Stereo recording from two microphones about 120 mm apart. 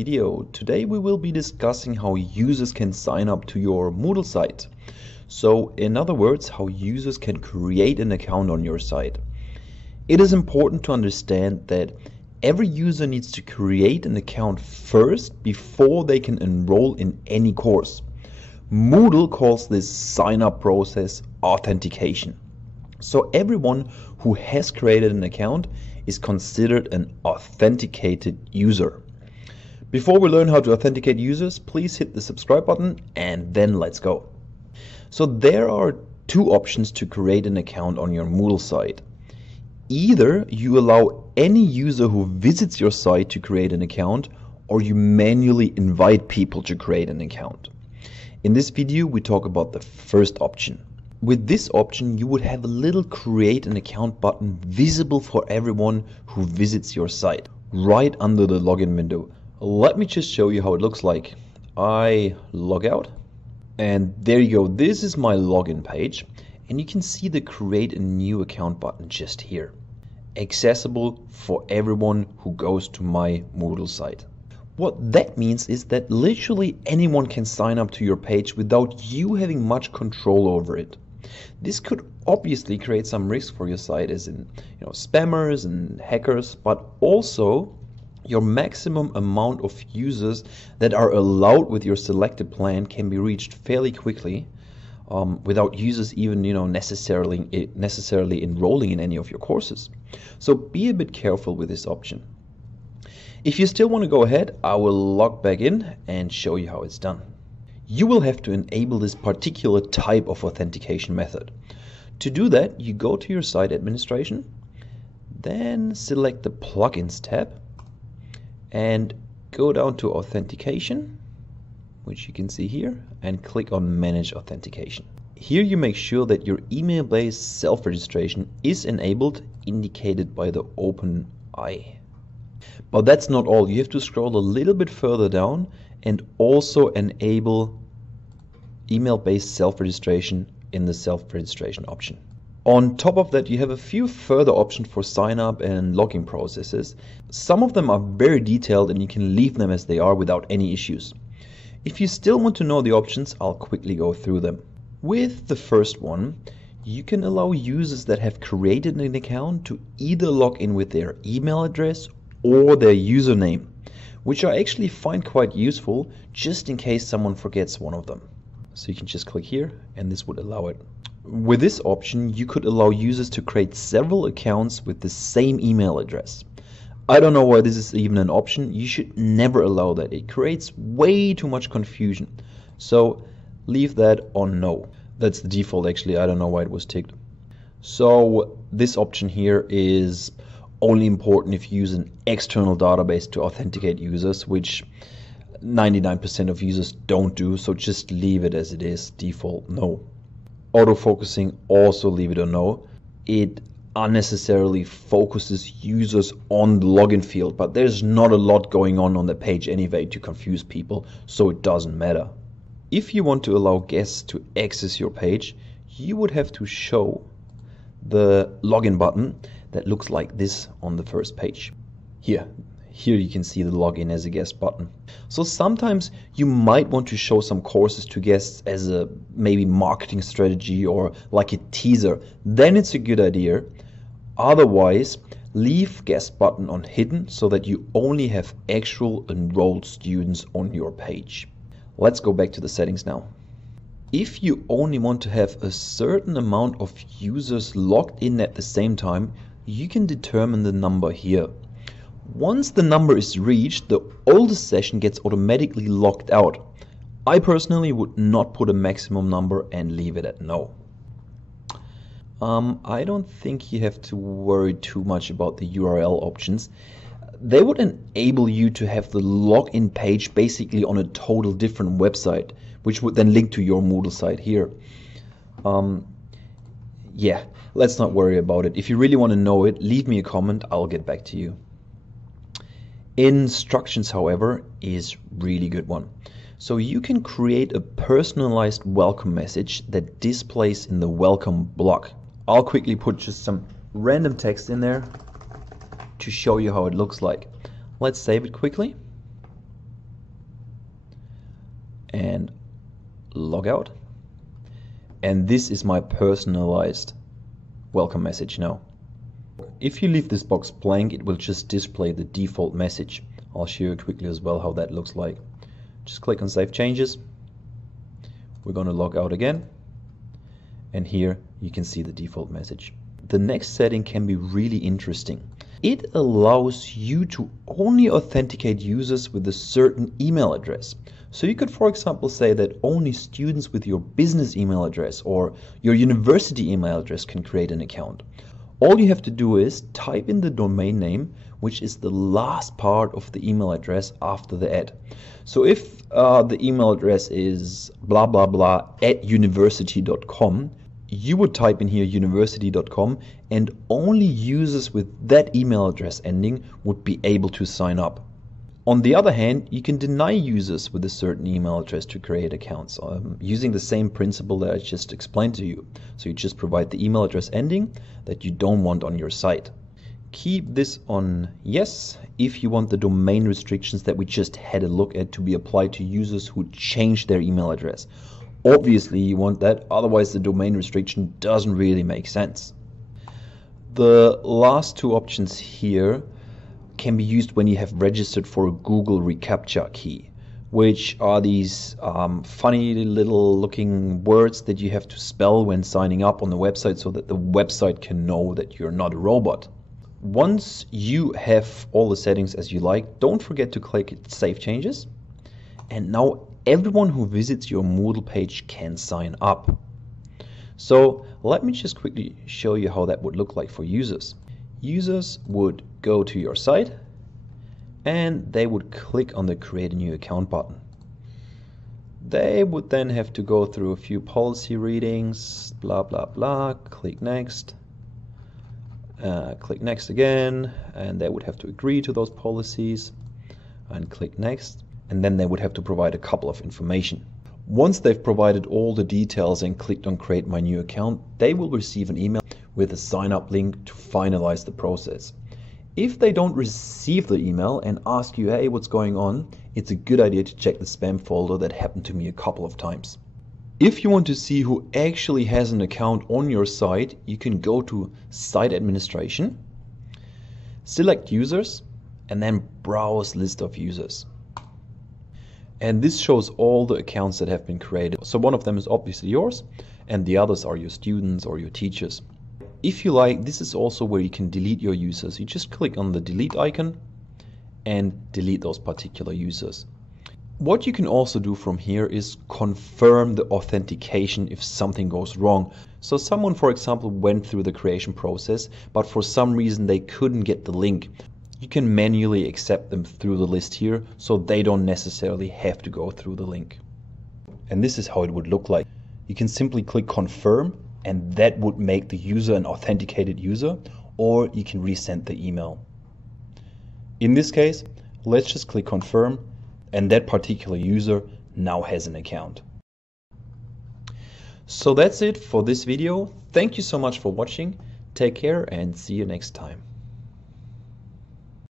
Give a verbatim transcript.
Video. Today we will be discussing how users can sign up to your Moodle site. So in other words, how users can create an account on your site. It is important to understand that every user needs to create an account first before they can enroll in any course. Moodle calls this sign-up process authentication. So everyone who has created an account is considered an authenticated user. Before we learn how to authenticate users, please hit the subscribe button and then let's go. So there are two options to create an account on your Moodle site. Either you allow any user who visits your site to create an account, or you manually invite people to create an account. In this video we talk about the first option. With this option you would have a little create an account button visible for everyone who visits your site, right under the login window. Let me just show you how it looks like. I log out and there you go. This is my login page and you can see the create a new account button just here. Accessible for everyone who goes to my Moodle site. What that means is that literally anyone can sign up to your page without you having much control over it. This could obviously create some risk for your site, as in you know spammers and hackers, but also your maximum amount of users that are allowed with your selected plan can be reached fairly quickly um, without users even you know necessarily necessarily enrolling in any of your courses. So be a bit careful with this option. If you still want to go ahead, I will log back in and show you how it's done. You will have to enable this particular type of authentication method. To do that, you go to your site administration, then select the plugins tab and go down to authentication, which you can see here, and click on manage authentication. Here you make sure that your email-based self-registration is enabled, indicated by the open eye. But that's not all. You have to scroll a little bit further down and also enable email-based self-registration in the self-registration option. On top of that, you have a few further options for sign-up and login processes. Some of them are very detailed and you can leave them as they are without any issues. If you still want to know the options, I'll quickly go through them. With the first one, you can allow users that have created an account to either log in with their email address or their username, which I actually find quite useful just in case someone forgets one of them. So you can just click here and this would allow it. With this option, you could allow users to create several accounts with the same email address. I don't know why this is even an option. You should never allow that. It creates way too much confusion. So leave that on no. That's the default actually. I don't know why it was ticked. So this option here is only important if you use an external database to authenticate users, which ninety-nine percent of users don't do. So just leave it as it is, default no. Auto-focusing, also leave it on no. It unnecessarily focuses users on the login field, but there's not a lot going on on the page anyway to confuse people, so it doesn't matter. If you want to allow guests to access your page, you would have to show the login button that looks like this on the first page. Here, here you can see the login as a guest button. So sometimes you might want to show some courses to guests as a maybe marketing strategy or like a teaser. Then it's a good idea. Otherwise, leave guest button on hidden so that you only have actual enrolled students on your page. Let's go back to the settings now. If you only want to have a certain amount of users logged in at the same time, you can determine the number here. Once the number is reached, the oldest session gets automatically locked out. I personally would not put a maximum number and leave it at no. Um, I don't think you have to worry too much about the U R L options. They would enable you to have the login page basically on a total different website, which would then link to your Moodle site here. Um, yeah, let's not worry about it. If you really want to know it, leave me a comment, I'll get back to you. Instructions, however, is really good one. So you can create a personalized welcome message that displays in the welcome block. I'll quickly put just some random text in there to show you how it looks like. Let's save it quickly and log out. And this is my personalized welcome message now. If you leave this box blank, it will just display the default message. I'll show you quickly as well how that looks like. Just click on Save Changes. We're going to log out again. And here you can see the default message. The next setting can be really interesting. It allows you to only authenticate users with a certain email address. So you could, for example, say that only students with your business email address or your university email address can create an account. All you have to do is type in the domain name, which is the last part of the email address after the at. So if uh, the email address is blah blah blah at university dot com, you would type in here university dot com, and only users with that email address ending would be able to sign up. On the other hand, you can deny users with a certain email address to create accounts um, using the same principle that I just explained to you. So you just provide the email address ending that you don't want on your site. Keep this on yes if you want the domain restrictions that we just had a look at to be applied to users who change their email address. Obviously you want that, otherwise the domain restriction doesn't really make sense. The last two options here can be used when you have registered for a Google reCAPTCHA key, which are these um, funny little looking words that you have to spell when signing up on the website so that the website can know that you're not a robot. Once you have all the settings as you like, don't forget to click Save Changes, and now everyone who visits your Moodle page can sign up. So let me just quickly show you how that would look like for users. Users would go to your site and they would click on the Create a New Account button. They would then have to go through a few policy readings, blah blah blah, click Next, uh, click Next again, and they would have to agree to those policies and click Next, and then they would have to provide a couple of information. Once they've provided all the details and clicked on Create My New Account, they will receive an email with a sign up link to finalize the process. If they don't receive the email and ask you, hey, what's going on, it's a good idea to check the spam folder. That happened to me a couple of times. If you want to see who actually has an account on your site, you can go to Site Administration, select Users, and then Browse List of Users. And this shows all the accounts that have been created. So one of them is obviously yours, and the others are your students or your teachers. If you like, this is also where you can delete your users. You just click on the delete icon and delete those particular users. What you can also do from here is confirm the authentication if something goes wrong. So someone, for example, went through the creation process, but for some reason they couldn't get the link. You can manually accept them through the list here, so they don't necessarily have to go through the link. And this is how it would look like. You can simply click Confirm, and that would make the user an authenticated user, or you can resend the email. In this case, let's just click Confirm, and that particular user now has an account. So that's it for this video. Thank you so much for watching. Take care and see you next time.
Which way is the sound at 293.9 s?
25° right (ahead or behind).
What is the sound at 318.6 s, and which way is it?
Speech, centre (ahead or behind).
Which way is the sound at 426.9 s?
5° right (ahead or behind).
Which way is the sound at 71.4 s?
5° right (ahead or behind).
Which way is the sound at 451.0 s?
5° left (ahead or behind).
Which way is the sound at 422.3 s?
5° right (ahead or behind).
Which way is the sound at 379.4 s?
5° left (ahead or behind).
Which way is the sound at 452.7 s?
5° right (ahead or behind).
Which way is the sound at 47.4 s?
5° left (ahead or behind).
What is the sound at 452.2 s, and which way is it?
Speech, 15° right (ahead or behind).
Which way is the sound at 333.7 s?
5° left (ahead or behind).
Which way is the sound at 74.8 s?
10° left (ahead or behind).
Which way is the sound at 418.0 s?
5° right (ahead or behind).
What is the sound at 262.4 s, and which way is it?
Speech, centre (ahead or behind).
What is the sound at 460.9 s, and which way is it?
Speech, 5° right (ahead or behind).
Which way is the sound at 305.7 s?
10° right (ahead or behind).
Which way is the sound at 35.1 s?
5° left (ahead or behind).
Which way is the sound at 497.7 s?
Centre (ahead or behind).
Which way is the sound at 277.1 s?
10° right (ahead or behind).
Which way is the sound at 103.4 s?
5° left (ahead or behind).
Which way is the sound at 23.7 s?
20° left (ahead or behind).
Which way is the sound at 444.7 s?
15° left (ahead or behind).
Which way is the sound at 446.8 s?
25° left (ahead or behind).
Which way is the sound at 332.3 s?
10° left (ahead or behind).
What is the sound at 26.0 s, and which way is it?
Speech, centre (ahead or behind).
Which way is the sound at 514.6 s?
Centre (ahead or behind).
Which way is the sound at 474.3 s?
5° right (ahead or behind).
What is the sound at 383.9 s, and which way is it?
Speech, 5° right (ahead or behind).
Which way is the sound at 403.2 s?
Centre (ahead or behind).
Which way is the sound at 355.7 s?
5° left (ahead or behind).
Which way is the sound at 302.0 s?
Centre (ahead or behind).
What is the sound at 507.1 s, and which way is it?
Speech, centre (ahead or behind).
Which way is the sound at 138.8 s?
Centre (ahead or behind).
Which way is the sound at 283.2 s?
5° right (ahead or behind).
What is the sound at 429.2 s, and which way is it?
Speech, 10° right (ahead or behind).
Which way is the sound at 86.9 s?
Centre (ahead or behind).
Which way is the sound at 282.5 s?
5° right (ahead or behind).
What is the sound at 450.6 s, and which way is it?
Speech, 25° left (ahead or behind).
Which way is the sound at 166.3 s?
5° left (ahead or behind).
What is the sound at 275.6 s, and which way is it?
Speech, 15° right (ahead or behind).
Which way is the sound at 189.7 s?
Centre (ahead or behind).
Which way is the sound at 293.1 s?
25° right (ahead or behind).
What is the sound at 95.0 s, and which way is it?
Speech, centre (ahead or behind).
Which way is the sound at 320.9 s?
10° right (ahead or behind).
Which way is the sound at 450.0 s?
15° left (ahead or behind).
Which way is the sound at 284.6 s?
Centre (ahead or behind).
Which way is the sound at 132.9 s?
5° left (ahead or behind).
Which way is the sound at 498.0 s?
Centre (ahead or behind).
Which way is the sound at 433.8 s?
5° right (ahead or behind).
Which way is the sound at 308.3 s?
5° right (ahead or behind).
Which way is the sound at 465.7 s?
5° right (ahead or behind).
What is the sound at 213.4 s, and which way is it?
Speech, centre (ahead or behind).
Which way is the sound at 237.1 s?
5° left (ahead or behind).